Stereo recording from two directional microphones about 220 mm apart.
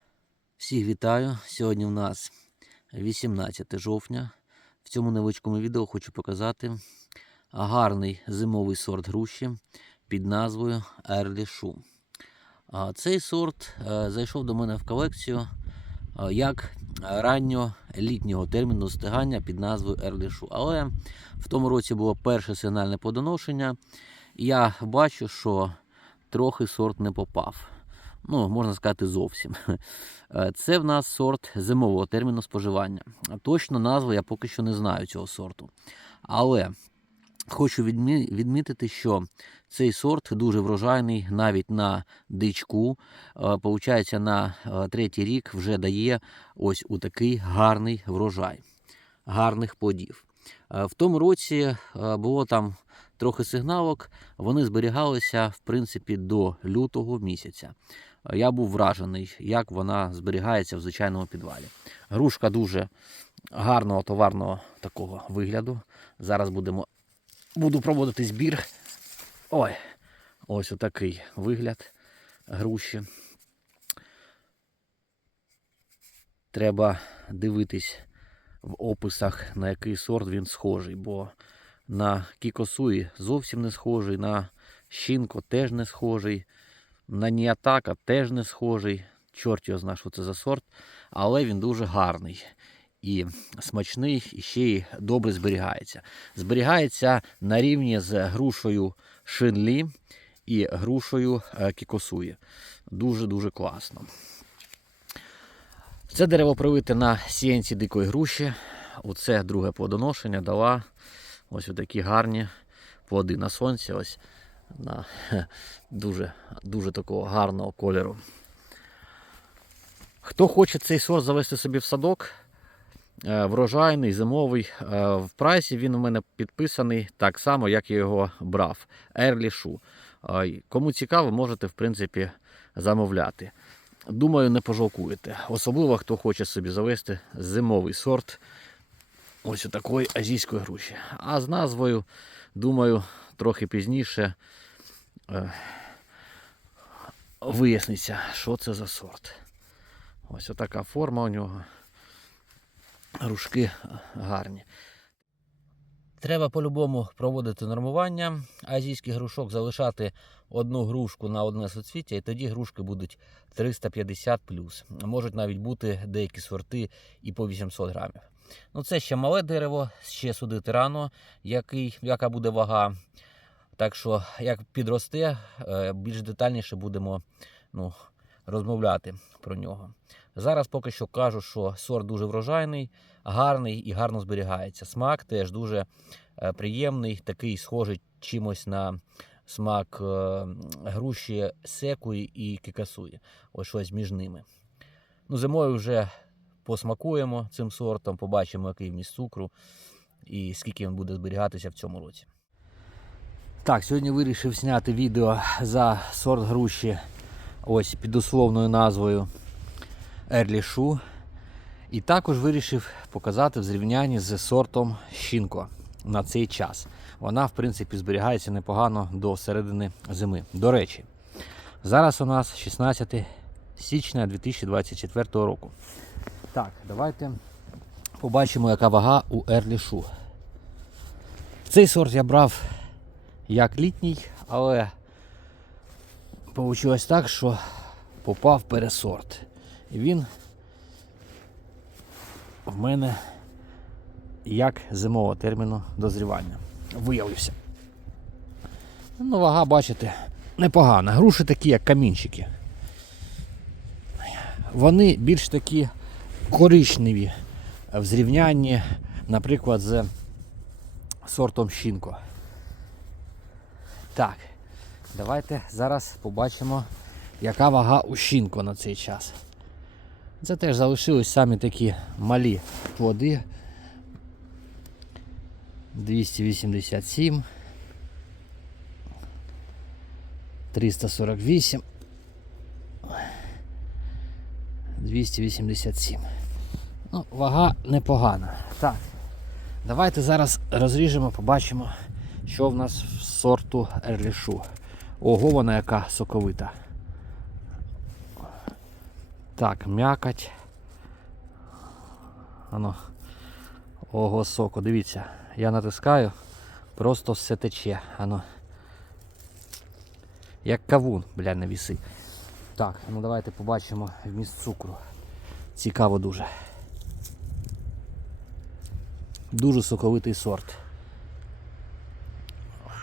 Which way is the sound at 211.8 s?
Centre (ahead or behind).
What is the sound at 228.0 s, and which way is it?
Speech, centre (ahead or behind).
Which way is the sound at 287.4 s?
25° left (ahead or behind).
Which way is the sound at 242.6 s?
20° right (ahead or behind).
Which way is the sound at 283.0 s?
35° left (ahead or behind).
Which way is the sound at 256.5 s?
40° right (ahead or behind).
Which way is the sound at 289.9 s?
10° right (ahead or behind).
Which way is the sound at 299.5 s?
5° right (ahead or behind).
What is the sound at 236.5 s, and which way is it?
Speech, 10° right (ahead or behind).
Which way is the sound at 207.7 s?
5° right (ahead or behind).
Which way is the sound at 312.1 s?
15° left (ahead or behind).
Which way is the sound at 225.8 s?
10° left (ahead or behind).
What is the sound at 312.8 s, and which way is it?
Speech, 20° left (ahead or behind).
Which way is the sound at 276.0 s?
30° left (ahead or behind).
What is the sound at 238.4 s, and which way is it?
Speech, 25° right (ahead or behind).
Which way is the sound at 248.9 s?
25° right (ahead or behind).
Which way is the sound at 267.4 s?
10° right (ahead or behind).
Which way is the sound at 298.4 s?
Centre (ahead or behind).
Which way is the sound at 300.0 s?
5° right (ahead or behind).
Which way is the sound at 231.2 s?
25° right (ahead or behind).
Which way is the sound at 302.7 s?
5° right (ahead or behind).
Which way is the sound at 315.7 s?
15° right (ahead or behind).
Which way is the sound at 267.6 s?
30° right (ahead or behind).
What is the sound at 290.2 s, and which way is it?
Speech, 30° right (ahead or behind).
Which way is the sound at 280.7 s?
35° left (ahead or behind).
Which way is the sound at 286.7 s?
25° left (ahead or behind).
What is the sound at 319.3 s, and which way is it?
Speech, 15° right (ahead or behind).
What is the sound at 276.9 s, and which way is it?
Speech, 35° left (ahead or behind).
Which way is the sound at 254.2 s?
30° right (ahead or behind).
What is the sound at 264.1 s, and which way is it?
Speech, centre (ahead or behind).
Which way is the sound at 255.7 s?
20° right (ahead or behind).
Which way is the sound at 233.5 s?
25° right (ahead or behind).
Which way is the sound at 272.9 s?
35° left (ahead or behind).